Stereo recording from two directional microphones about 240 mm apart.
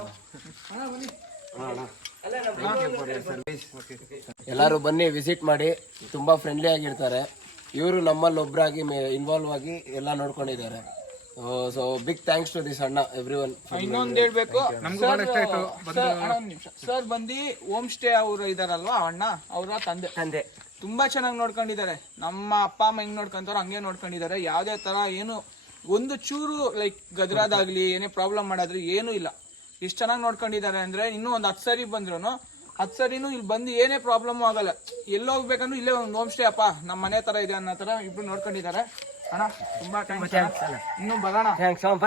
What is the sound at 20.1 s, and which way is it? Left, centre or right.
Speech, centre.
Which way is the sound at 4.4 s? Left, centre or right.
Centre.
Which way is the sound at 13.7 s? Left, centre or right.
Left.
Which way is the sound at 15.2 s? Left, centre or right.
Centre.